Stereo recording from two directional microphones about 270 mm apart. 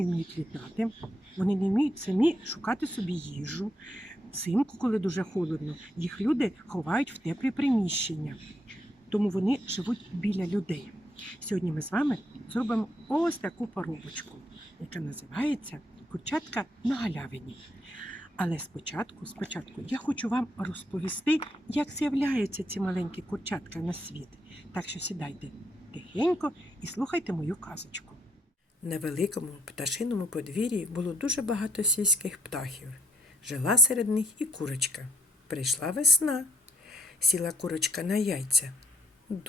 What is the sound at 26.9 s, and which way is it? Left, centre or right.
Speech, centre.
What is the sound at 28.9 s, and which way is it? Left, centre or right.
A woman's voice, centre.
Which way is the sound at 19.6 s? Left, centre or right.
Centre.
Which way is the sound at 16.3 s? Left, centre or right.
Centre.